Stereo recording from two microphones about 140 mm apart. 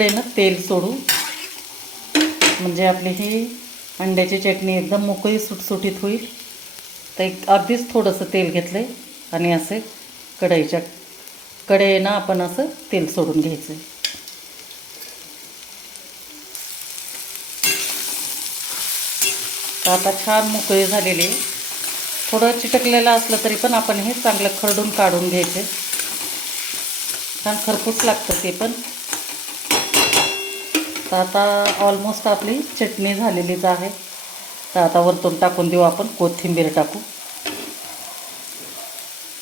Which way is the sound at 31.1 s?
20° right (ahead or behind).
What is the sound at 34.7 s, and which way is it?
Frying, 10° right (ahead or behind).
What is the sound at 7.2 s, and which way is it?
Speech, 5° right (ahead or behind).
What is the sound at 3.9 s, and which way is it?
Sizzle, 20° right (ahead or behind).